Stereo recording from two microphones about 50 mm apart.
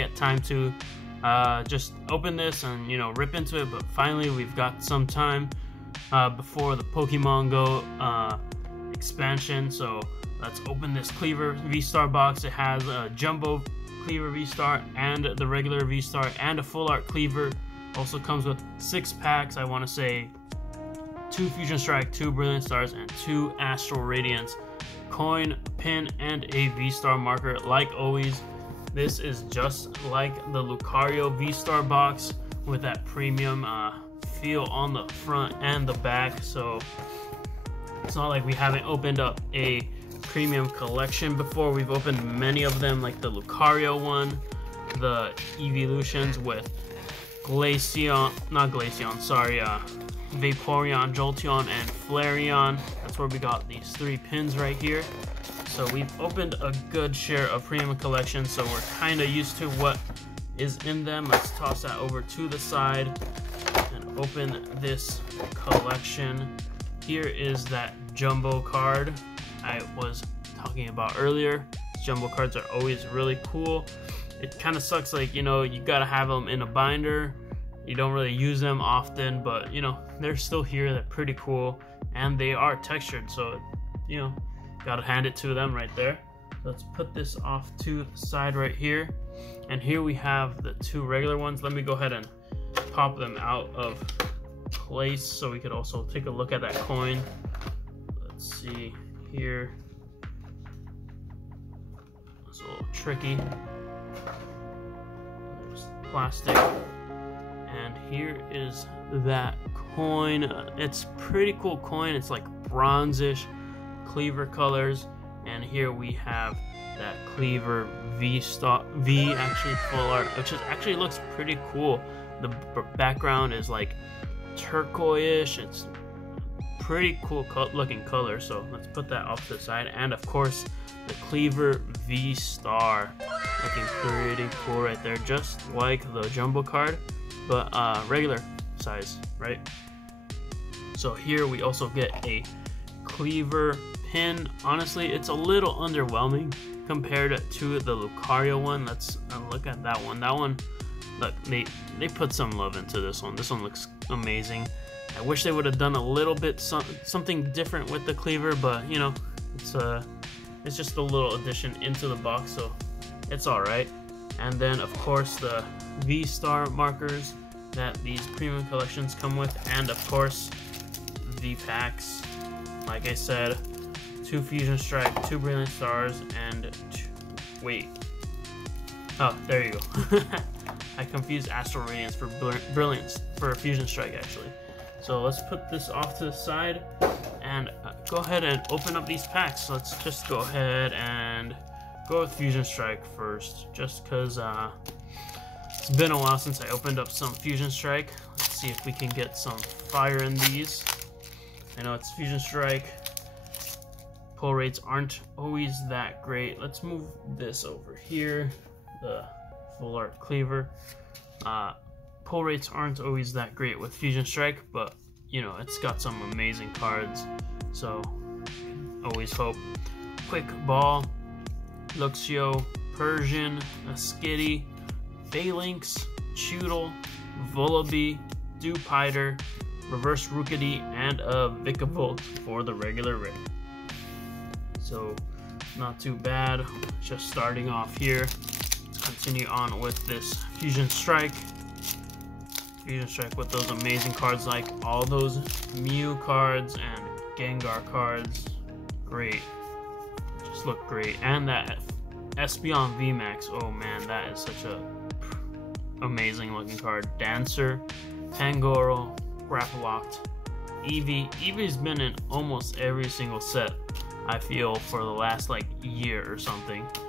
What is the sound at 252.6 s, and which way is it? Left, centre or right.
Speech, centre.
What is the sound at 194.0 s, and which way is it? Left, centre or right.
Speech, right.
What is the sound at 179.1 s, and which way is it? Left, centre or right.
Speech, centre.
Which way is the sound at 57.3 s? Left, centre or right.
Centre.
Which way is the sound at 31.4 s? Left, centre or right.
Right.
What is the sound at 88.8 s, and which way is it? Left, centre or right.
Speech, centre.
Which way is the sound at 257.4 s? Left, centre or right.
Centre.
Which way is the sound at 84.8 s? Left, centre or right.
Centre.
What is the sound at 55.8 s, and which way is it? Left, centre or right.
Speech, right.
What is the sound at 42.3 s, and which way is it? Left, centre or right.
Speech, left.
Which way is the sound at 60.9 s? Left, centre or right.
Centre.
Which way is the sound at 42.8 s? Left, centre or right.
Left.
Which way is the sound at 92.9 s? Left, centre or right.
Centre.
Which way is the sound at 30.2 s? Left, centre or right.
Centre.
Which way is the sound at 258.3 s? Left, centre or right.
Centre.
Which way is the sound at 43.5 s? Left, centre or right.
Centre.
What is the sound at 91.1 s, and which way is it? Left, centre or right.
Speech, centre.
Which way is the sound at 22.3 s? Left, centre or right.
Centre.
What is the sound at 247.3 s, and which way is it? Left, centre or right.
Speech, centre.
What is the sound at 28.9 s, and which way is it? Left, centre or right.
Speech, centre.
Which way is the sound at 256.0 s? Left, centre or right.
Centre.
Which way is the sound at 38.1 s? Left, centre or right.
Centre.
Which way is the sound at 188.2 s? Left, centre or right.
Centre.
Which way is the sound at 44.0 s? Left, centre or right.
Right.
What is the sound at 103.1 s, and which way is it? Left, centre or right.
Speech, centre.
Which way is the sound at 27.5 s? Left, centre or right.
Right.